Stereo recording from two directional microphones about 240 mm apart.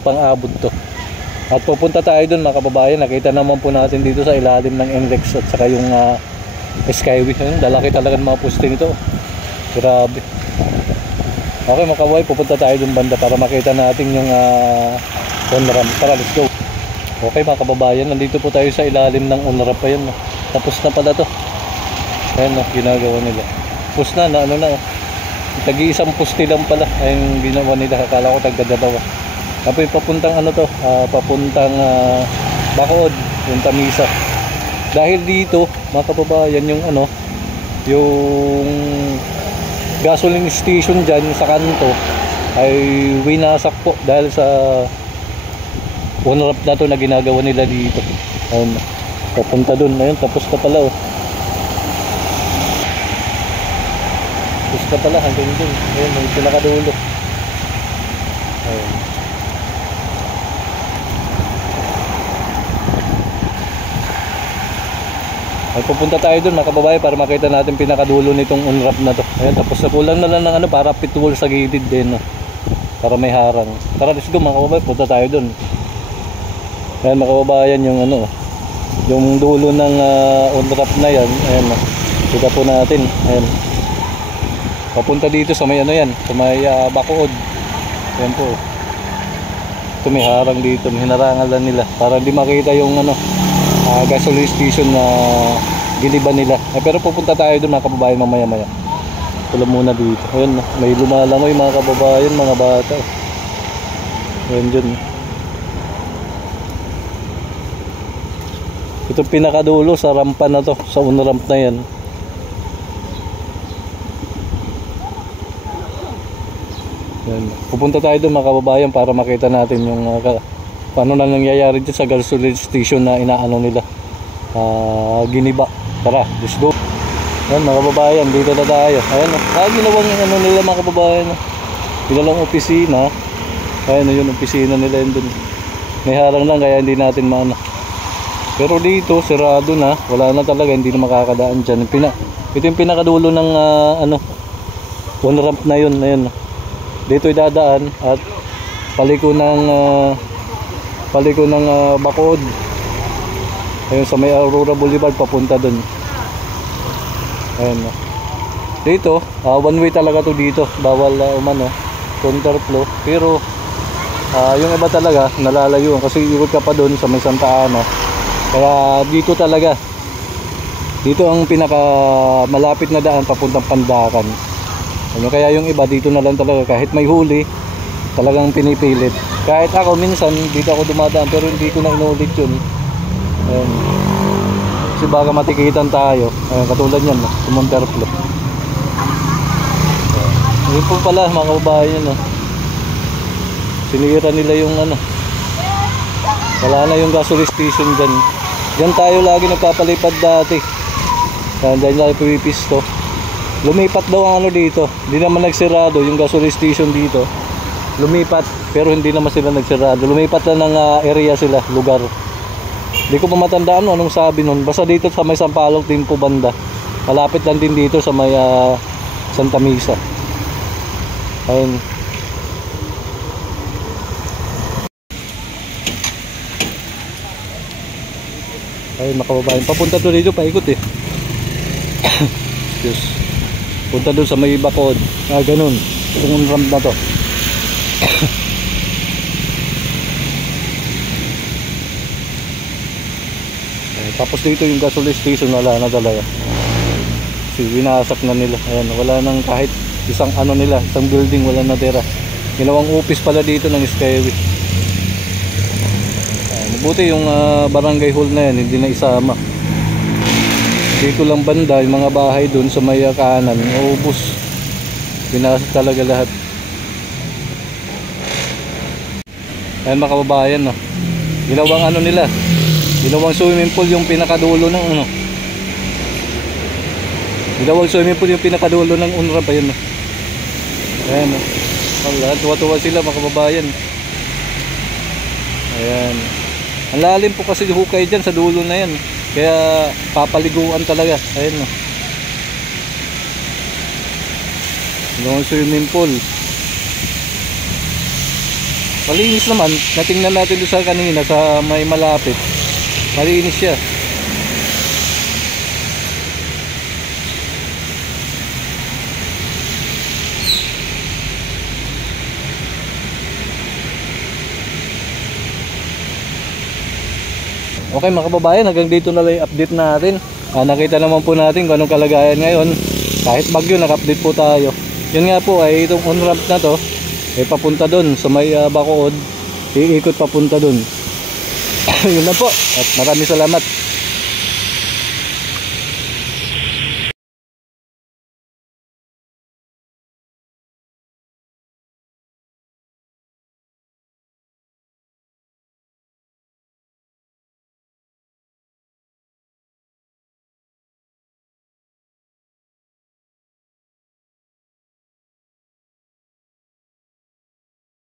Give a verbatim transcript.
pang-abot to. At pupunta tayo dun mga kababayan. Nakita naman po natin dito sa ilalim ng N LEX at saka yung uh, Skyway. Ayun, lalaki talaga ng mga poste nito. Grabe. Okay mga kababayan, pupunta tayo dun banda para makita natin yung uh, on-ramp. Tara, let's go. Okay mga kababayan, nandito po tayo sa ilalim ng on-ramp. Ayan, no? Tapos na pala to. Ayan, no? Ginagawa nila. Tapos na, na ano na, oh. Tag-iisang poste lang pala ayun ginawa nila. Akala ko tagdadalawa. Tapos papuntang ano to, uh, papuntang uh, Bacood, yung Tamisa. Dahil dito mga kababayan, yung ano, yung gasoline station dyan sa kanto ay winasak po dahil sa on-ramp na to na ginagawa nila dito. Ayun, papunta dun. Ayun, tapos na pala, oh. Tapos na pala hanggang dun. Ayun, may pinakadulo. Ayun. Ay, pupunta tayo dun mga kababayan para makita natin pinakadulo nitong on-ramp na to. Ayun, tapos na kulang na lang ng ano, para pitwall sa gilid din, no? Para may harang. Tara, let's go mga kababayan, punta tayo dun. Ayan mga kababayan, yung ano, yung dulo ng uh, on-ramp na yan. Ayan, kita po natin. Ayan, papunta dito sa may ano yan, sa may uh, Bacood. Ayan po. Ito may harang dito, may hinarangan lang nila para hindi makita yung ano, uh, gasoline station na giliban nila. Eh, pero pupunta tayo doon mga kababayan mamaya maya. Wala muna dito. Ayan, may lumalangoy mga kababayan, mga bata. Ayan dyan. Ito pinakadulo sa rampa na to, sa on-ramp na yan. Yan. Pupunta tayo doon mga kababayan para makita natin yung uh, paano na nangyayari dito sa gasoline station na inaano nila, uh, giniba. Tara, let's go. Yan mga kababayan, dito na tayo. Ayan, ah, ginawang ano nila mga kababayan, ginawang opisina. Ayan na yung opisina nila yun doon. May harang lang kaya hindi natin maano. Pero dito sirado na, wala na talaga, hindi na makakadaan dyan. Pina, ito yung pinakadulo ng uh, ano, on-ramp na yun. Ayan, dito idadaan at paliko ng uh, paliko ng uh, Bacood. Ayun sa may Aurora Boulevard papunta doon. Ayun. Dito, uh, one way talaga to dito. Bawal uh, umano, counterflow. Pero uh, yung iba talaga nalalayo kasi ikot ka pa doon sa may Santa Ana. Kaya dito talaga. Dito ang pinaka malapit na daan papuntang Pandakan. Ano, kaya yung iba dito na lang talaga kahit may huli talagang pinipilit. Kahit ako minsan dito ako dumadaan pero hindi ko na inulit yun. Ayun. Kasi baka matikitan tayo. Ayun, katulad yan, sumunterflow. Ayun po pala mga kababayan, no? Sinira nila yung ano, Wala na yung gasoline station dyan. Diyan tayo lagi nagpapalipad dati. Diyan tayo pumipisto. Lumipat daw ang ano dito. Hindi naman nagsirado yung gasoline station dito. Lumipat pero hindi naman sila nagsirado. Lumipat lang ng uh, area sila, lugar. Hindi ko pa matandaan no, anong sabi nun. Basta dito sa may Sampaloc din po banda. Malapit lang din dito sa may uh, Santa Misa. Ayun. Ayun mga kababayan. Papunta to dito, paikot eh. Yes. Punta doon sa may Bacod. Ah, ganun. Itong ramp na to. Eh, tapos dito yung gasoline station wala na talaga. Kasi winasak na nila. Ayan, wala nang kahit isang ano nila, isang building wala natira. Ginawang office pala dito ng Skyway. Buti yung uh, barangay hall na yan hindi na isama. Dito lang banda yung mga bahay doon sa may kanan, ubos. Binasag talaga lahat. Ayan mga kababayan, no? Ginawang ano nila, ginawang swimming pool yung pinakadulo ng ano. Ginawang swimming pool yung pinakadulo ng unramp. Ayun, no? Ayan, no? Wala, tuwa-tuwa sila mga kababayan. Ayan. Ang lalim po kasi hukay dyan sa dulo na yan. Kaya papaliguan talaga. Ayun, no. Yung swimming pool. Malinis naman. Natingnan natin doon sa kanina sa may malapit. Malinis siya. Okay mga kababayan, hanggang dito na lang yung update natin. Ah, nakita naman po natin kung anong kalagayan ngayon. Kahit bagyo, naka-update po tayo. Yun nga po ay itong on-ramp na to ay papunta doon sa may uh, Bacood. Iikot papunta doon. Yun na po. At maraming salamat.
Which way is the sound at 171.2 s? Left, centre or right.
Centre.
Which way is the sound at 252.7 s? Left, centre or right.
Centre.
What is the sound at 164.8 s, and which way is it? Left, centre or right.
Speech, centre.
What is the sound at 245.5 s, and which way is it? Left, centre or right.
Speech, centre.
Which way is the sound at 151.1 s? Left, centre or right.
Right.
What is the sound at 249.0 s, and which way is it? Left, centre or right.
Speech, centre.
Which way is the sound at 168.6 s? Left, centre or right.
Right.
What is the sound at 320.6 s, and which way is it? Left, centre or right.
Speech, centre.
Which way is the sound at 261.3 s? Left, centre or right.
Centre.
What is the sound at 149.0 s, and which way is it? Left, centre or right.
Speech, right.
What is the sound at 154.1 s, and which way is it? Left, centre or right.
Speech, right.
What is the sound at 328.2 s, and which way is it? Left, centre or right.
Speech, centre.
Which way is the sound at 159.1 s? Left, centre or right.
Centre.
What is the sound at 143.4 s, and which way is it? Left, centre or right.
Speech, centre.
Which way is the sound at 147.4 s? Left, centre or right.
Right.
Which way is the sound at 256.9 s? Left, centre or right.
Centre.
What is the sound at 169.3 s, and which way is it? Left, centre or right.
Speech, centre.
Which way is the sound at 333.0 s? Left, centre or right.
Centre.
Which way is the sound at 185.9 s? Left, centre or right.
Centre.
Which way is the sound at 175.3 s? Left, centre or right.
Right.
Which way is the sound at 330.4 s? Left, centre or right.
Centre.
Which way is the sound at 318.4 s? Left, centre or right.
Centre.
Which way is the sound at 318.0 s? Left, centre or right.
Centre.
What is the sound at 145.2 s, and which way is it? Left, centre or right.
Speech, centre.